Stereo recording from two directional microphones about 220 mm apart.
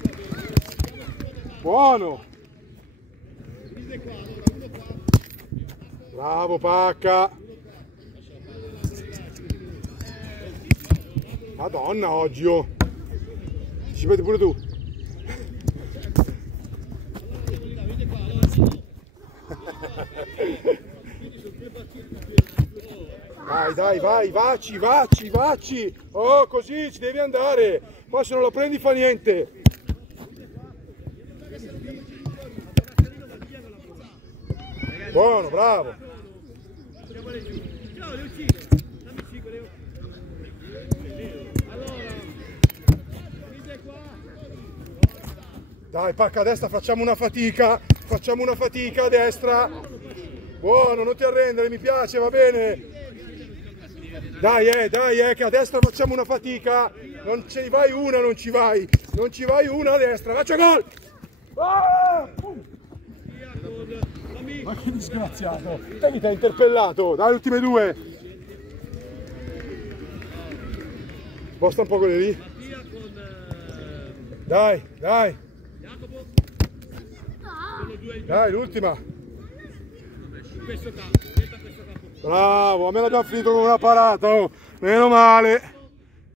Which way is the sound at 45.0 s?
35° right (ahead or behind).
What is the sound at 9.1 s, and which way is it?
Basketball bounce, 40° right (ahead or behind).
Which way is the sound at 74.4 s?
35° right (ahead or behind).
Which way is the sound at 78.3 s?
45° right (ahead or behind).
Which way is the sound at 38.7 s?
10° right (ahead or behind).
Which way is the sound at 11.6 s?
35° right (ahead or behind).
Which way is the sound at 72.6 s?
5° left (ahead or behind).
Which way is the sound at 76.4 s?
35° right (ahead or behind).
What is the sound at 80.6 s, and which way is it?
Speech, 5° left (ahead or behind).